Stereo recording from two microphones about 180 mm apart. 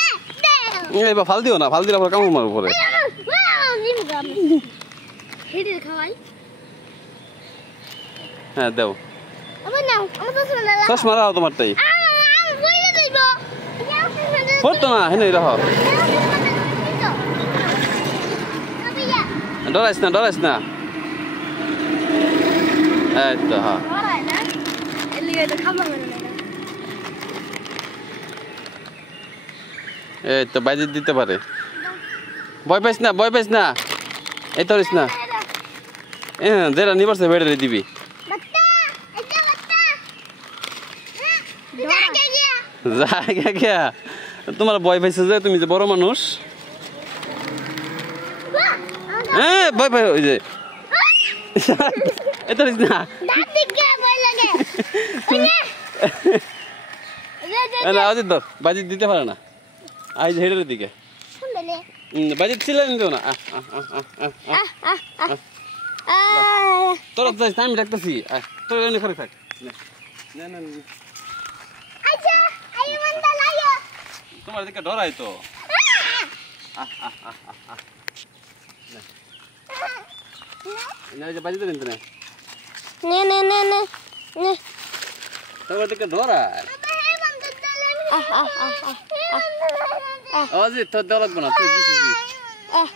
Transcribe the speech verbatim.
এই বা ফাল দিও না, ফাল দিলে আবার কামড় মারবে পরে। হেডে খাওয়াই। হ্যাঁ দাও। আমার নাও, আমার তো চশমা লাগাও। চশমা লাগাও তোমারটাই। আমি কইরে দেব। ফটো না, হেনে রাখো। ডরাইস না, ডরাইস না। এই তো হ্যাঁ। ডরাই না। এলিগে তো খাবা মানে না। এই তো বাইরে দিতে পারে। ভয় পাইস না, ভয় পাইস না। এই তো রিস না। এ যেটা নিবার সে বেড়ে দিবি। বাচ্চা, এটা বাচ্চা। জায়গা গিয়া। জায়গা গিয়া। তোমার ভয় পাইছে যে তুমি যে বড় মানুষ। হ্যাঁ ভয় পাই ওই যে। এটা রিস না। দাঁত দিকে ভয় লাগে। ওই না আজ দাও, বাজি দিতে পারে না। আই হেডের দিকে শুনলে হুম বাজি ছিলেন দিও না। আ আ আ আ তোর যাই টাইম রাখতেছি। তোর এনে করে থাক। না না আচ্ছা আই মন্দা লাগো তোমার দিকে ডরাই তো। আ আ আ আ না না যে বাজি দেন না। নে নে নে নে নে তোমার দিকে ডরাই। আ আ আ আ ও জি তো দরকার না তুই দিছিস।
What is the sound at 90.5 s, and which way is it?
Speech, 50° right (ahead or behind).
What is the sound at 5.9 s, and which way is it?
Speech, 55° left (ahead or behind).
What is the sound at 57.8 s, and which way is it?
Speech, 10° left (ahead or behind).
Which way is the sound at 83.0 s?
25° left (ahead or behind).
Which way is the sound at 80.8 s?
10° right (ahead or behind).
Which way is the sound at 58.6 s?
25° right (ahead or behind).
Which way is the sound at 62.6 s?
35° right (ahead or behind).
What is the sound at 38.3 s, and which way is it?
Children playing, 35° left (ahead or behind).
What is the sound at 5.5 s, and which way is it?
Speech, 40° left (ahead or behind).